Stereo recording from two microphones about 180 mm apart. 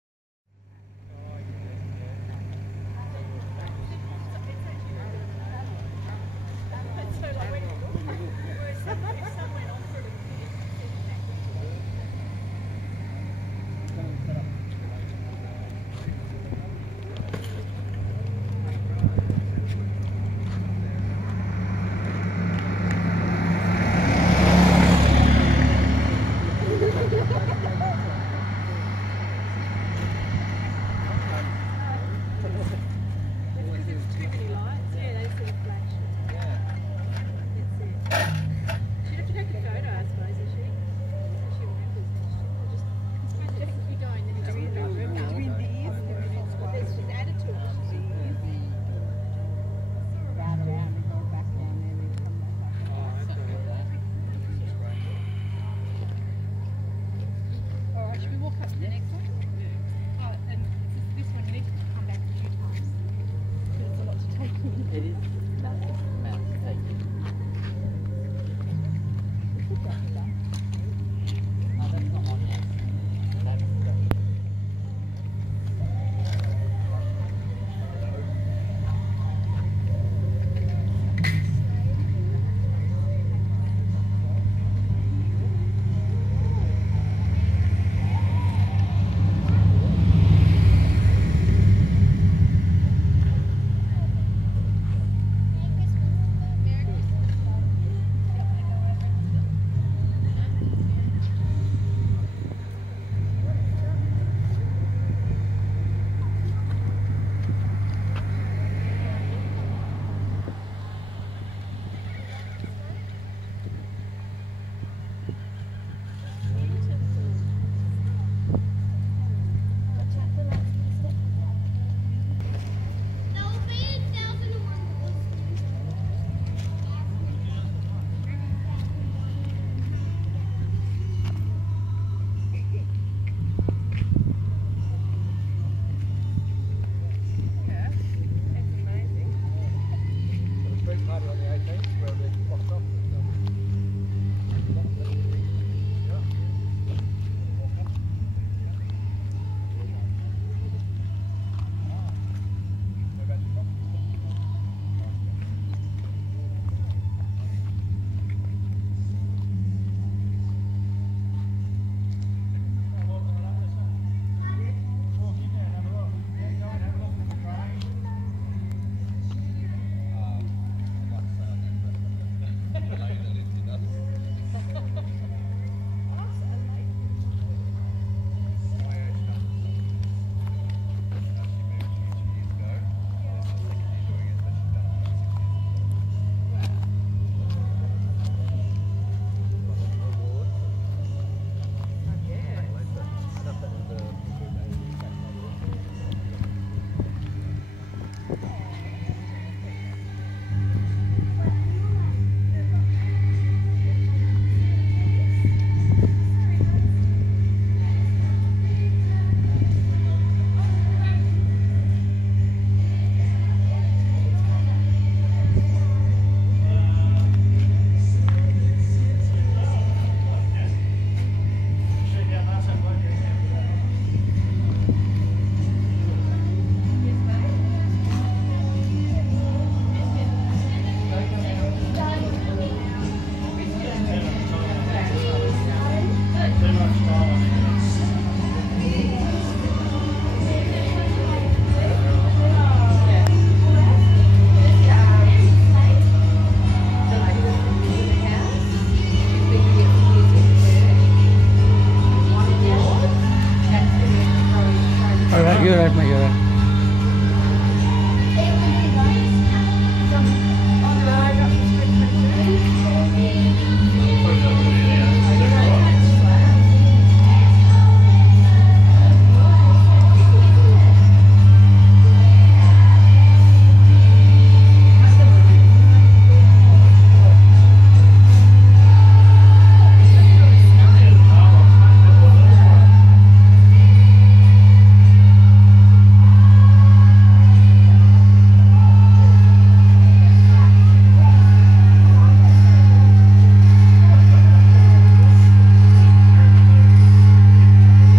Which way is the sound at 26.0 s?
60° right (ahead or behind).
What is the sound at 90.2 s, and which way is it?
Vehicle, 40° right (ahead or behind).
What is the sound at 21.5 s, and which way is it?
Vehicle, 70° left (ahead or behind).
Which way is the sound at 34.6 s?
70° right (ahead or behind).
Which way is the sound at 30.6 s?
70° right (ahead or behind).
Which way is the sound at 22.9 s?
70° left (ahead or behind).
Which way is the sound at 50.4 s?
40° right (ahead or behind).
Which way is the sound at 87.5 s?
45° left (ahead or behind).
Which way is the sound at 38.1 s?
45° right (ahead or behind).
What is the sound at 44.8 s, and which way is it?
Vehicle, 55° right (ahead or behind).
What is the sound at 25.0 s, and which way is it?
Vehicle, 35° right (ahead or behind).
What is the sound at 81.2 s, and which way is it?
Music, 60° right (ahead or behind).